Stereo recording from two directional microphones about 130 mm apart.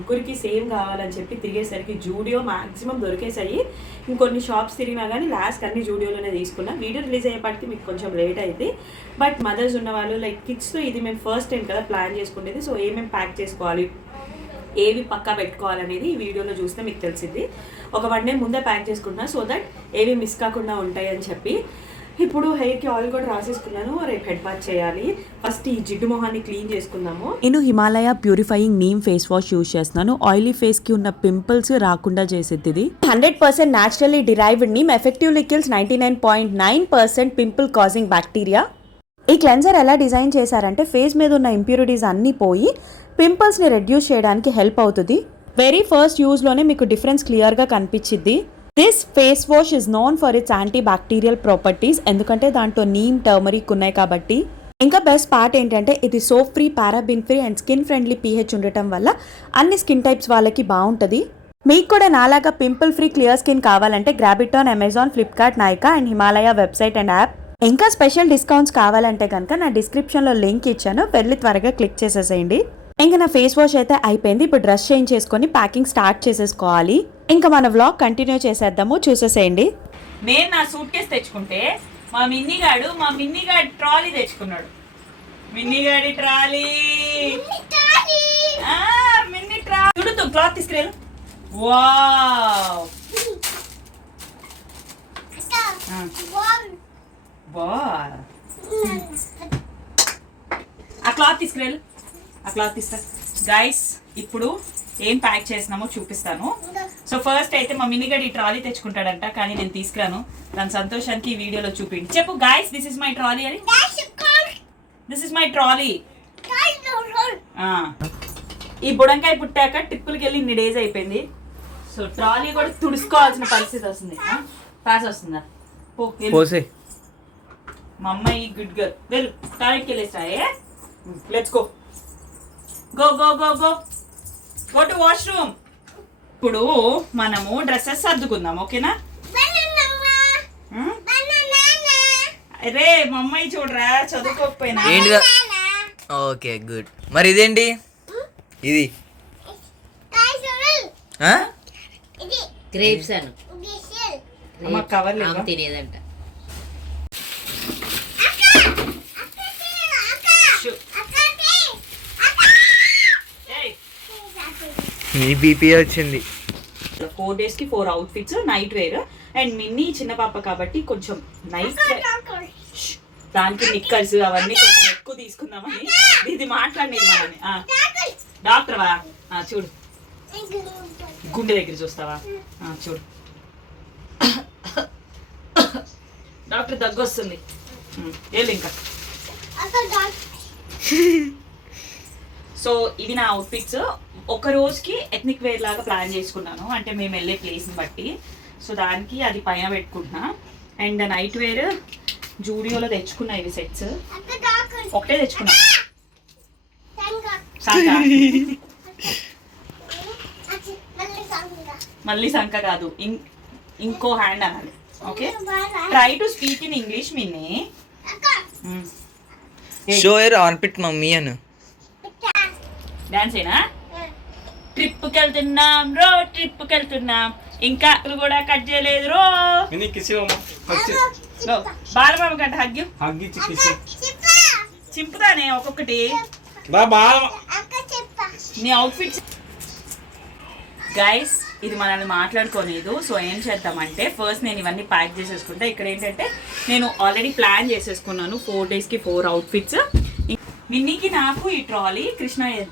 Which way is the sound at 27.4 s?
25° left (ahead or behind).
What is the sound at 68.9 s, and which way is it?
A woman's voice, 25° left (ahead or behind).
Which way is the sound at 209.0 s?
5° right (ahead or behind).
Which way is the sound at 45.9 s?
30° left (ahead or behind).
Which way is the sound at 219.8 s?
20° right (ahead or behind).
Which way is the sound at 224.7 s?
20° left (ahead or behind).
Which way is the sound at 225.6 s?
5° left (ahead or behind).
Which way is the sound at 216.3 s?
5° right (ahead or behind).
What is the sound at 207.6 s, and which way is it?
Speech, 10° right (ahead or behind).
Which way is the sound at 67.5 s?
35° left (ahead or behind).